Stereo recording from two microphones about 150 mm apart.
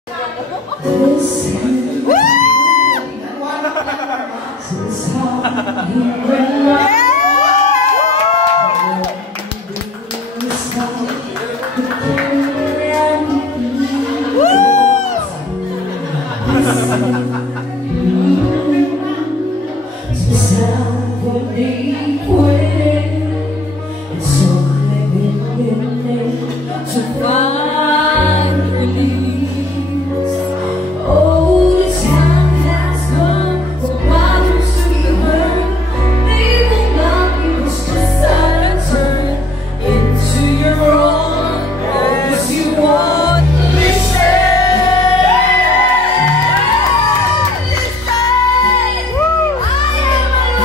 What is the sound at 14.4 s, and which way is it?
Music, 50° left (ahead or behind).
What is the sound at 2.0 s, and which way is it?
Music, 65° left (ahead or behind).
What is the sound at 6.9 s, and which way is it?
Crowd, 50° left (ahead or behind).